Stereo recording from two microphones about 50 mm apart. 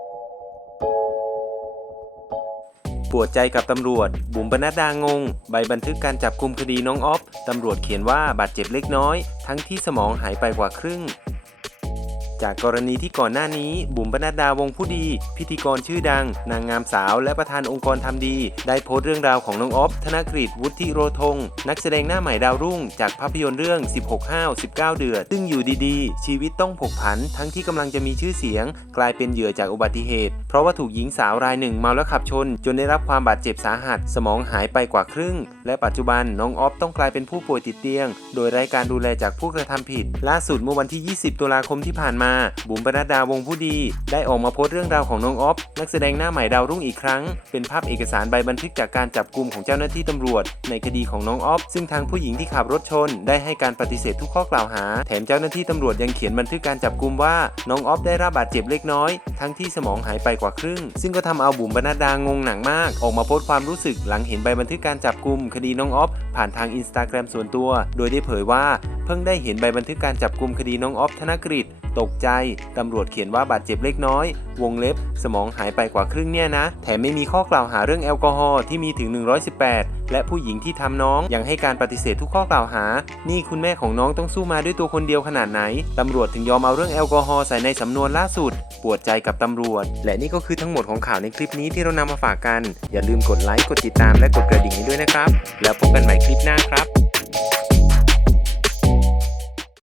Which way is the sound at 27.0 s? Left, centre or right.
Left.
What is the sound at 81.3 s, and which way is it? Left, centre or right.
Speech, left.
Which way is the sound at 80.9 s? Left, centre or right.
Left.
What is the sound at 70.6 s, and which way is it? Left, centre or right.
Speech, left.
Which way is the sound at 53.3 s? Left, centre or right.
Left.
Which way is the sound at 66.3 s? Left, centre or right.
Left.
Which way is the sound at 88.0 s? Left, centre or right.
Left.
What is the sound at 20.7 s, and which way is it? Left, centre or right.
Speech, left.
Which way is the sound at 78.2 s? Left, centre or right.
Left.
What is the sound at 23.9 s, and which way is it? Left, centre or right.
Speech, left.